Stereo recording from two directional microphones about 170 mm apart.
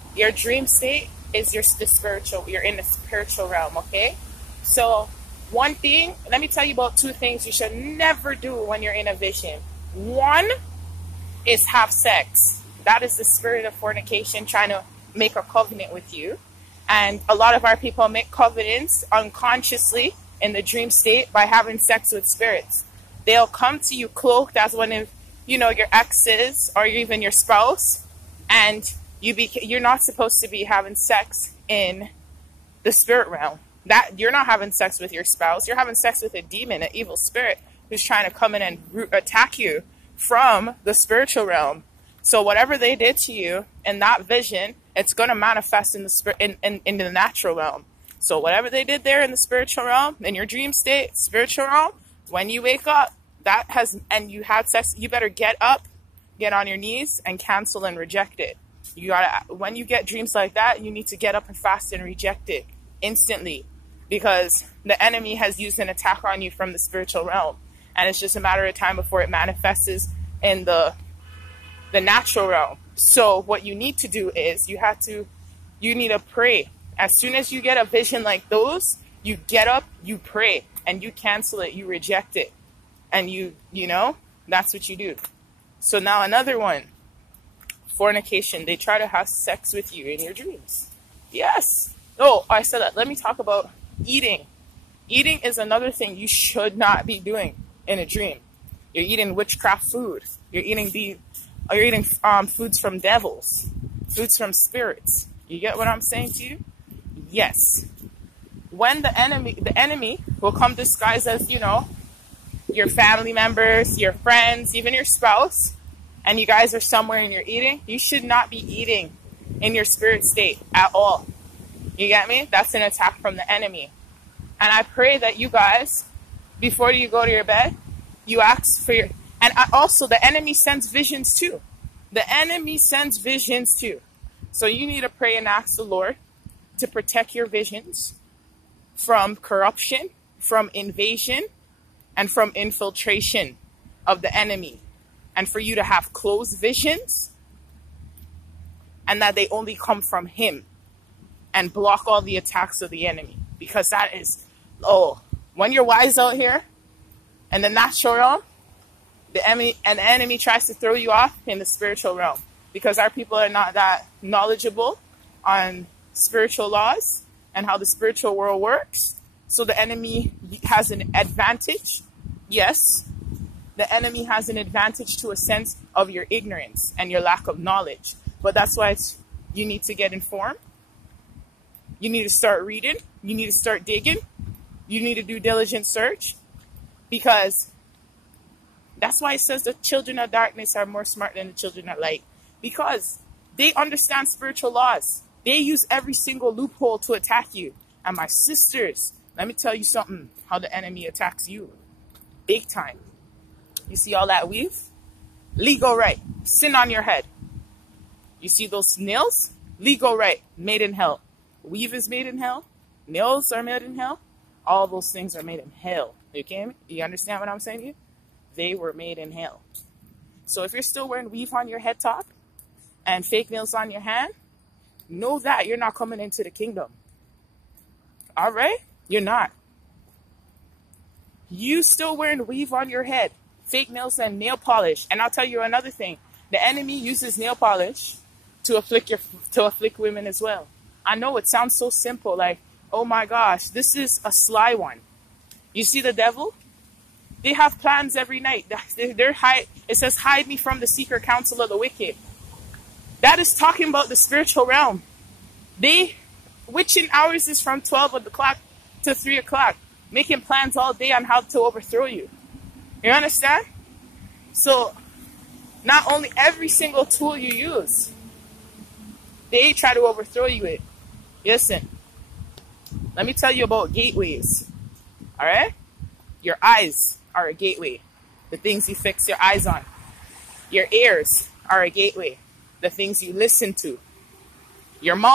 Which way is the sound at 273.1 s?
15° left (ahead or behind).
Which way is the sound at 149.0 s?
10° left (ahead or behind).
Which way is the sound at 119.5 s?
10° left (ahead or behind).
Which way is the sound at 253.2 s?
15° left (ahead or behind).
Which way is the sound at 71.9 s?
15° left (ahead or behind).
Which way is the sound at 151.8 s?
10° left (ahead or behind).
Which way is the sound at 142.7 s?
10° left (ahead or behind).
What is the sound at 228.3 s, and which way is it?
A woman's voice, 15° left (ahead or behind).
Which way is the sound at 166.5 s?
10° left (ahead or behind).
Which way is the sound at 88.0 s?
15° left (ahead or behind).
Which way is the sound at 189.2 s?
10° left (ahead or behind).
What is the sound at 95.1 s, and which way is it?
Speech, 5° left (ahead or behind).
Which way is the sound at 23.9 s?
10° left (ahead or behind).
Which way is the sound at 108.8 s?
15° left (ahead or behind).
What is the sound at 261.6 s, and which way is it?
Speech, 10° left (ahead or behind).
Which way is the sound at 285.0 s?
5° left (ahead or behind).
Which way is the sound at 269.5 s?
15° left (ahead or behind).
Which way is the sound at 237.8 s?
15° left (ahead or behind).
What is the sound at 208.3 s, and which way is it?
A woman's voice, 10° left (ahead or behind).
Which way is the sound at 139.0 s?
10° left (ahead or behind).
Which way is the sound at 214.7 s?
15° left (ahead or behind).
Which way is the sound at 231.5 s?
10° left (ahead or behind).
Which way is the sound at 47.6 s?
10° left (ahead or behind).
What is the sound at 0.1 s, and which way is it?
A woman's voice, 10° left (ahead or behind).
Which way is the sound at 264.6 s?
15° left (ahead or behind).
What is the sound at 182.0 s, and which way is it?
Speech, 15° left (ahead or behind).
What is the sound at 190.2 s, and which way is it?
A woman's voice, 10° left (ahead or behind).